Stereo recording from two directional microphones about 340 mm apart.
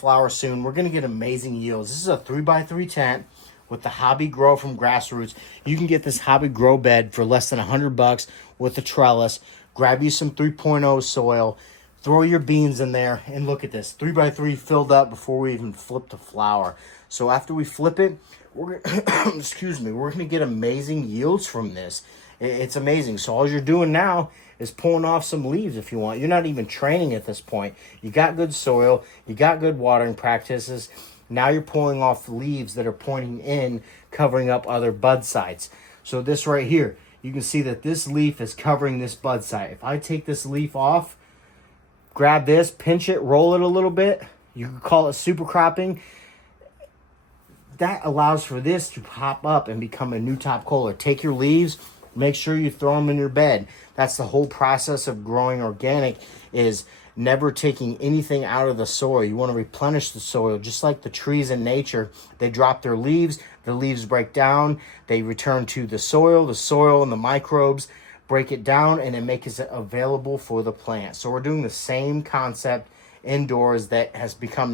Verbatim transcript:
flower soon. We're going to get amazing yields. This is a three by three tent with the Hobby Grow from Grassroots. You can get this Hobby Grow bed for less than a hundred bucks with a trellis. Grab you some three point oh soil. Throw your beans in there, and look at this. three by three filled up before we even flip the flower. So after we flip it, we're gonna, excuse me, we're going to get amazing yields from this. It's amazing. So all you're doing now is pulling off some leaves if you want. You're not even training at this point. You got good soil. You got good watering practices. Now you're pulling off leaves that are pointing in, covering up other bud sites. So this right here, you can see that this leaf is covering this bud site. If I take this leaf off, grab this, pinch it, roll it a little bit, you can call it super cropping. That allows for this to pop up and become a new top cola. Take your leaves, make sure you throw them in your bed. That's the whole process of growing organic, is never taking anything out of the soil. You want to replenish the soil, just like the trees in nature. They drop their leaves, the leaves break down, they return to the soil, the soil and the microbes break it down, and it makes it available for the plant. So we're doing the same concept indoors that has become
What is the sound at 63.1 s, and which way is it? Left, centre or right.
Speech, left.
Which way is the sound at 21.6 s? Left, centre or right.
Left.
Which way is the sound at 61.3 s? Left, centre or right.
Left.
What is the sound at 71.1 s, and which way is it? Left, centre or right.
Speech, left.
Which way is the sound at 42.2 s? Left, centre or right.
Centre.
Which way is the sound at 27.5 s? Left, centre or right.
Left.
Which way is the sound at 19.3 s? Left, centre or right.
Centre.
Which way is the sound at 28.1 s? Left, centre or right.
Centre.